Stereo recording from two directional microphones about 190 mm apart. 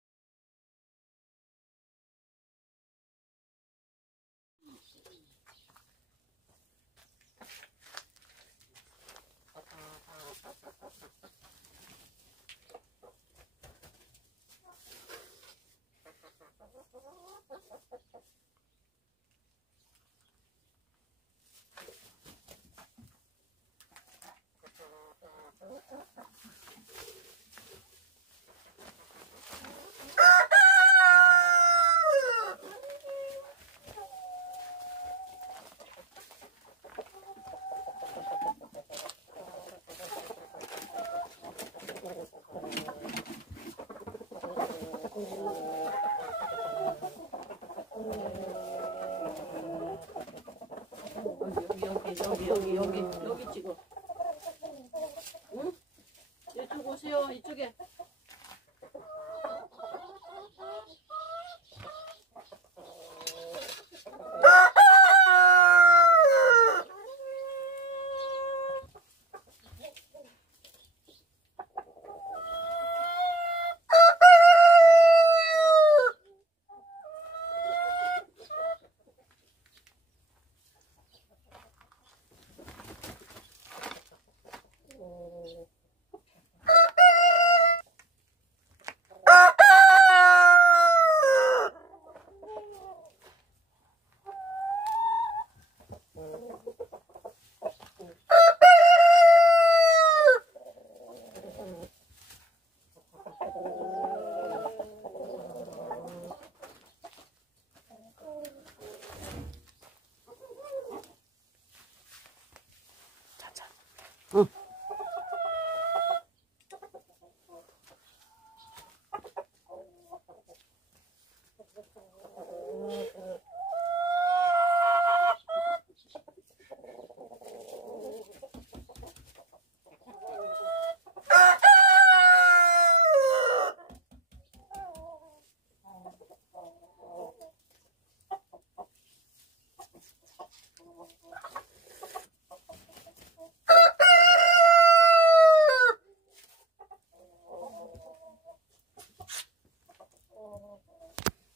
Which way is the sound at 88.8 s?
15° right (ahead or behind).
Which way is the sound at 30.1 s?
55° right (ahead or behind).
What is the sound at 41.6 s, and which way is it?
Pigeon, 10° left (ahead or behind).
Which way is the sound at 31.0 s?
40° right (ahead or behind).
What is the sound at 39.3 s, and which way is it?
Chicken, 45° left (ahead or behind).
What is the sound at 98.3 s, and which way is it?
Crowing, 5° right (ahead or behind).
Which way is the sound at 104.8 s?
35° left (ahead or behind).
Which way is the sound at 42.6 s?
55° left (ahead or behind).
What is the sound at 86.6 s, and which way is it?
Crowing, 50° left (ahead or behind).